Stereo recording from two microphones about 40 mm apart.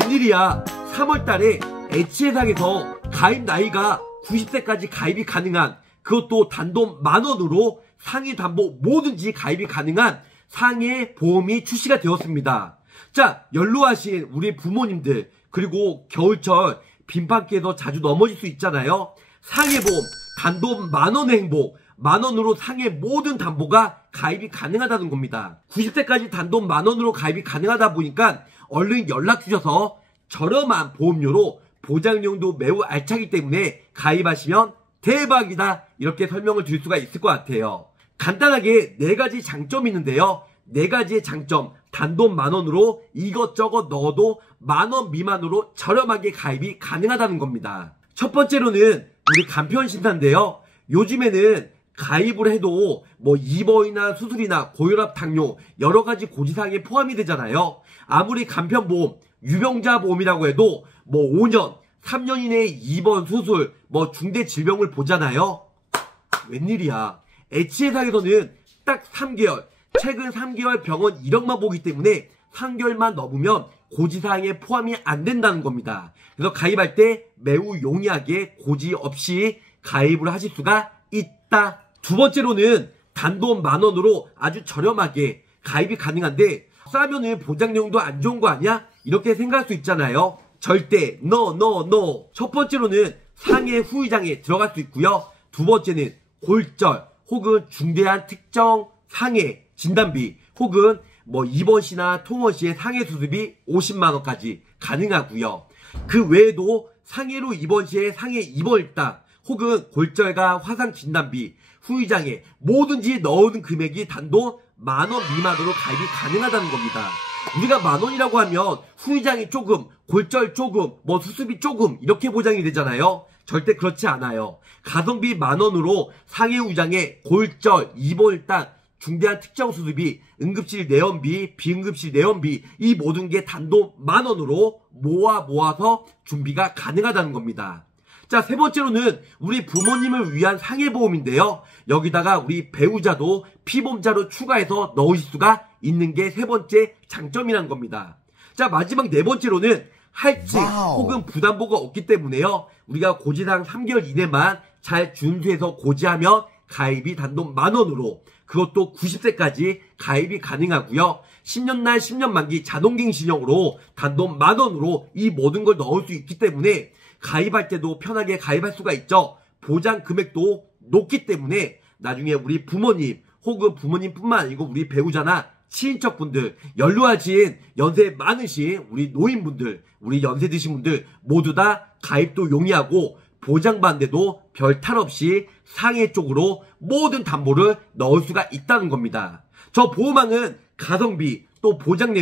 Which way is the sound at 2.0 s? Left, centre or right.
Right.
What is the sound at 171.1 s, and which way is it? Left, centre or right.
Speech, right.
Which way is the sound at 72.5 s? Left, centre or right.
Right.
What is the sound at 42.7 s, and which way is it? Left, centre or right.
Speech, right.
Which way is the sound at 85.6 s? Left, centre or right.
Right.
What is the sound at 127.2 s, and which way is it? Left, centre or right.
Speech, right.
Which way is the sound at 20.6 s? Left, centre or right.
Centre.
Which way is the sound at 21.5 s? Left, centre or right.
Right.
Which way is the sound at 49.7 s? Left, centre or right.
Right.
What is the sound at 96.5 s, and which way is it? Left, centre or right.
Speech, right.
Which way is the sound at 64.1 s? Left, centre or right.
Right.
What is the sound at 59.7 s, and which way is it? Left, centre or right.
Speech, right.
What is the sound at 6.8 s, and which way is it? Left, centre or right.
Speech, right.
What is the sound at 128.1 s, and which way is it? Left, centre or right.
Speech, right.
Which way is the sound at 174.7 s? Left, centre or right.
Right.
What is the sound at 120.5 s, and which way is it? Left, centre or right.
Speech, right.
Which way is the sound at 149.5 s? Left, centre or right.
Right.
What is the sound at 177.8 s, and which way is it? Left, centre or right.
A man's voice, right.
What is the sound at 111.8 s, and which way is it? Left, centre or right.
Speech, right.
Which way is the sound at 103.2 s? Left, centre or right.
Right.